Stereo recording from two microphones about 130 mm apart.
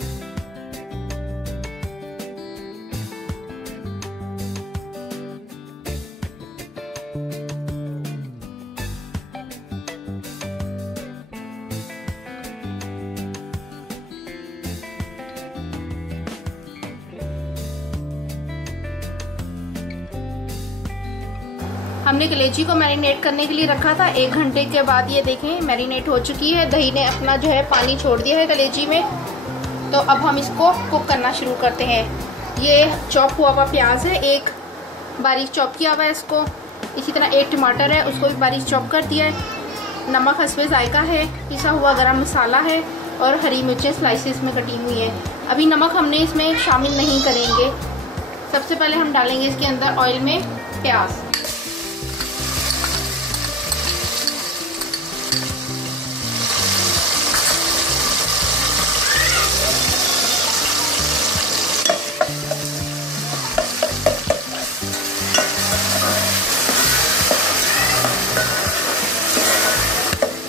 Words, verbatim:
हमने कलेजी को मैरिनेट करने के लिए रखा था। एक घंटे के बाद ये देखें मैरिनेट हो चुकी है। दही ने अपना जो है पानी छोड़ दिया है कलेजी में। तो अब हम इसको कुक करना शुरू करते हैं। ये चॉप हुआ हुआ प्याज है, एक बारीक चॉप किया हुआ है इसको। इसी तरह एक टमाटर है, उसको भी बारीक चॉप कर दिया है। नमक हस्बे जायका है, पिसा हुआ गरम मसाला है और हरी मिर्चें स्लाइसिस में कटी हुई हैं। अभी नमक हमने इसमें शामिल नहीं करेंगे। सबसे पहले हम डालेंगे इसके अंदर ऑयल में प्याज।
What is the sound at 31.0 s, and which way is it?
A woman's voice, 50° left (ahead or behind).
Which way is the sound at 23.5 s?
65° left (ahead or behind).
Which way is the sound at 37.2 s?
75° left (ahead or behind).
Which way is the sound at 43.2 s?
70° left (ahead or behind).